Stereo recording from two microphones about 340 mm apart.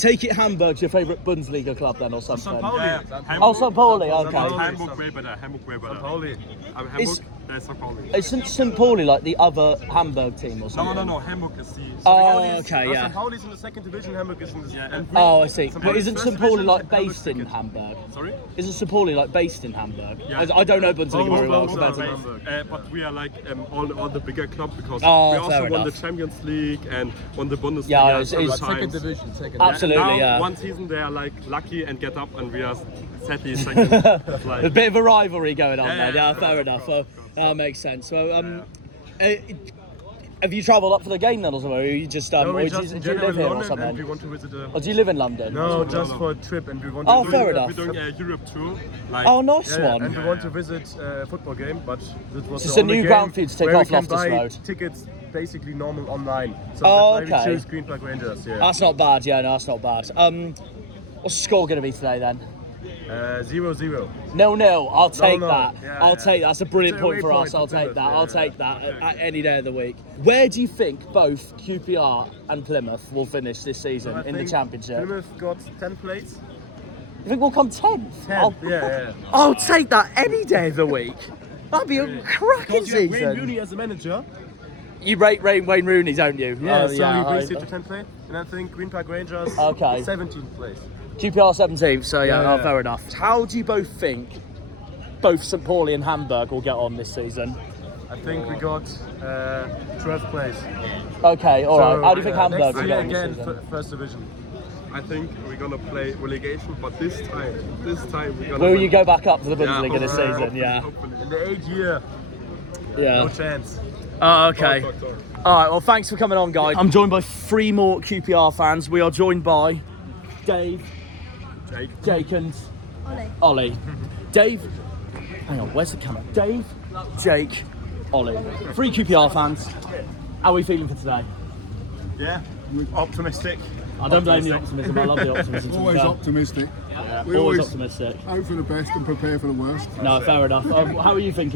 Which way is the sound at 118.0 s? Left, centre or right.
Centre.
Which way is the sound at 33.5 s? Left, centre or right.
Right.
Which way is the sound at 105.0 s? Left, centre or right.
Centre.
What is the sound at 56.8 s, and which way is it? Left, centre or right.
Speech, right.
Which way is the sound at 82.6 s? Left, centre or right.
Right.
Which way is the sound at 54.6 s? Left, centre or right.
Centre.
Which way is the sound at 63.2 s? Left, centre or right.
Centre.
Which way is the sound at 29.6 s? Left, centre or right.
Right.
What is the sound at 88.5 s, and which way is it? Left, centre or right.
Speech, centre.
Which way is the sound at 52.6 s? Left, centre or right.
Right.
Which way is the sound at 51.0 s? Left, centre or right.
Centre.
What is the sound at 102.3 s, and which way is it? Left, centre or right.
Speech, centre.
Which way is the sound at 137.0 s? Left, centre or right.
Centre.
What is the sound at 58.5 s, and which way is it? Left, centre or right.
Speech, right.